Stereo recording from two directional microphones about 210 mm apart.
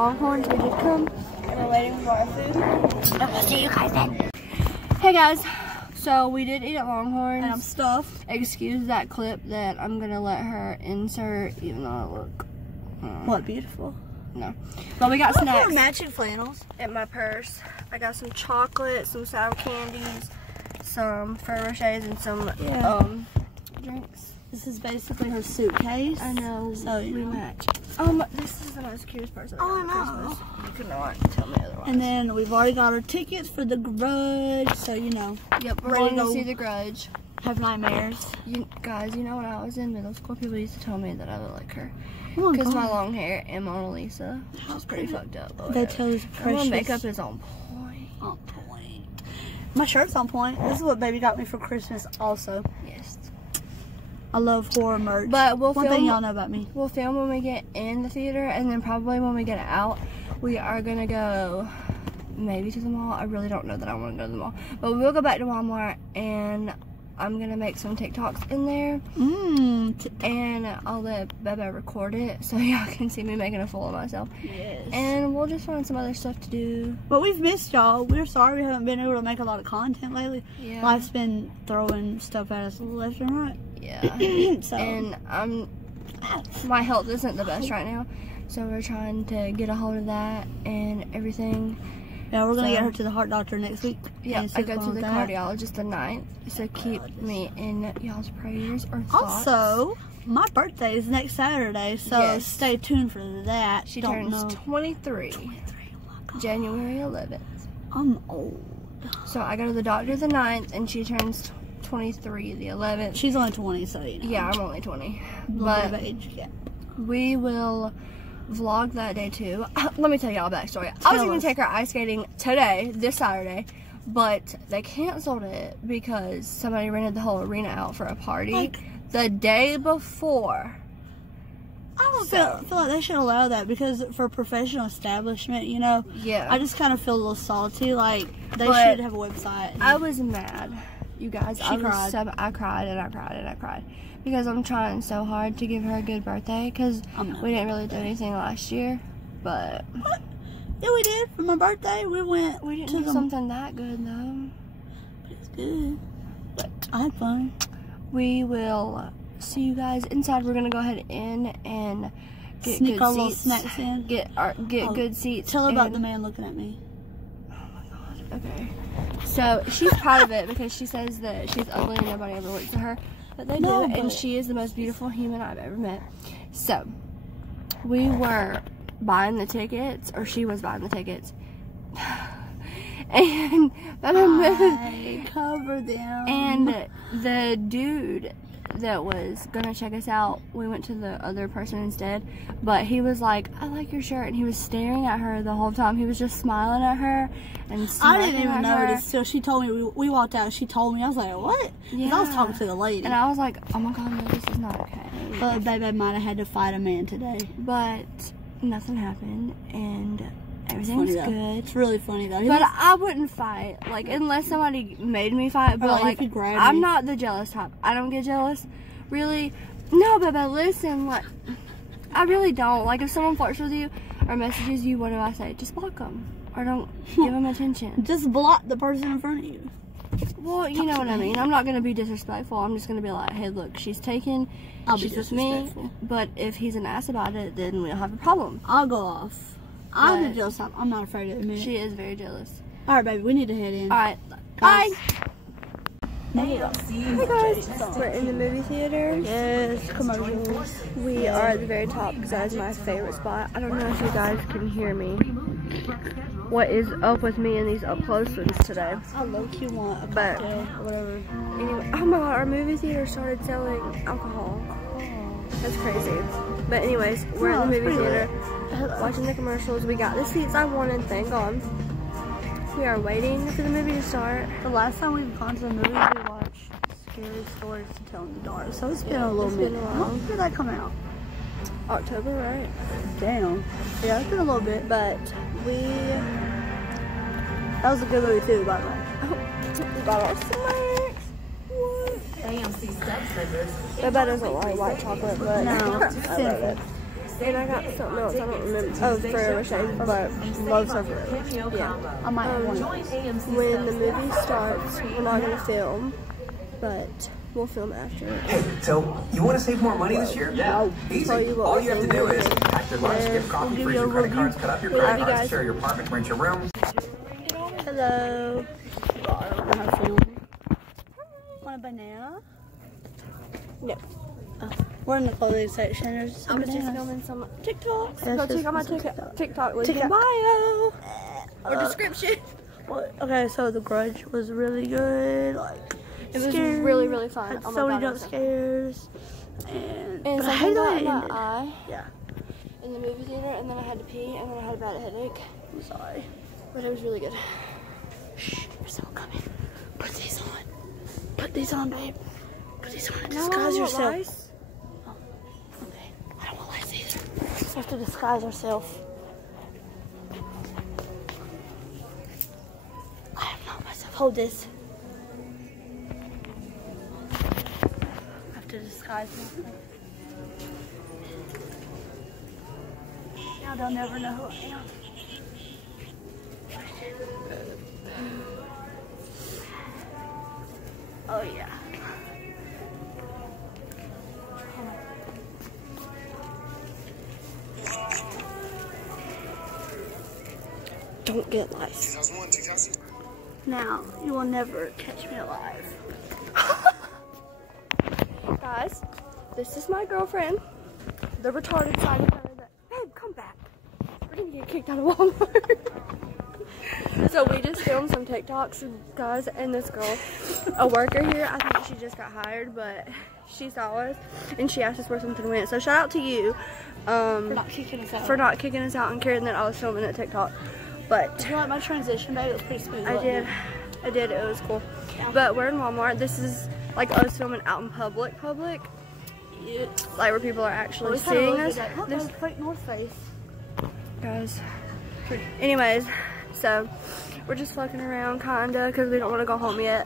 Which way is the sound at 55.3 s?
Centre (ahead or behind).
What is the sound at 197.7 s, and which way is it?
Speech, 25° right (ahead or behind).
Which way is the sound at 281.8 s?
20° right (ahead or behind).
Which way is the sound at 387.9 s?
30° right (ahead or behind).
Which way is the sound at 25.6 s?
20° right (ahead or behind).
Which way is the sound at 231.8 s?
45° right (ahead or behind).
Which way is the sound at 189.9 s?
5° right (ahead or behind).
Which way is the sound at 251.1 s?
10° right (ahead or behind).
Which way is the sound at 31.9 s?
30° right (ahead or behind).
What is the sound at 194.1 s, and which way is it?
A woman's voice, 5° right (ahead or behind).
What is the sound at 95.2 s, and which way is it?
Speech, centre (ahead or behind).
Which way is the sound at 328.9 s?
5° right (ahead or behind).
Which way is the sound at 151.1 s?
25° right (ahead or behind).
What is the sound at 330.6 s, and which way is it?
A woman's voice, 45° right (ahead or behind).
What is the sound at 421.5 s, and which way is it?
A woman's voice, 25° right (ahead or behind).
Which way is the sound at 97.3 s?
Centre (ahead or behind).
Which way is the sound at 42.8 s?
Centre (ahead or behind).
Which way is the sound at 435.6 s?
Centre (ahead or behind).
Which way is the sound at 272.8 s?
15° right (ahead or behind).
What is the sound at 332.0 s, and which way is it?
Speech, 60° right (ahead or behind).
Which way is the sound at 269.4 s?
15° right (ahead or behind).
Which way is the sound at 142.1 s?
Centre (ahead or behind).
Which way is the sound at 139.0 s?
25° right (ahead or behind).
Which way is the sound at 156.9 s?
25° right (ahead or behind).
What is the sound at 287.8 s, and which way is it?
Speech, 15° left (ahead or behind).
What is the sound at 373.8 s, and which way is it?
Speech, 5° right (ahead or behind).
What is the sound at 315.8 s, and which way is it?
Speech, 5° left (ahead or behind).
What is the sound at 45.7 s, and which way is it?
A woman's voice, 25° right (ahead or behind).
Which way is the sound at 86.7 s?
Centre (ahead or behind).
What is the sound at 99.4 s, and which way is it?
Speech, 25° right (ahead or behind).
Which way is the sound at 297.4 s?
10° right (ahead or behind).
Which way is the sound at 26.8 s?
25° right (ahead or behind).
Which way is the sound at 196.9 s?
10° left (ahead or behind).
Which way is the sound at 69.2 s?
20° right (ahead or behind).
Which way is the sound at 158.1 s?
Centre (ahead or behind).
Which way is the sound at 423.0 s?
5° right (ahead or behind).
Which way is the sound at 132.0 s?
30° right (ahead or behind).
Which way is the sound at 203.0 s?
Centre (ahead or behind).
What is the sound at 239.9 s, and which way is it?
Speech, 20° right (ahead or behind).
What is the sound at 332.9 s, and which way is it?
A woman's voice, 5° left (ahead or behind).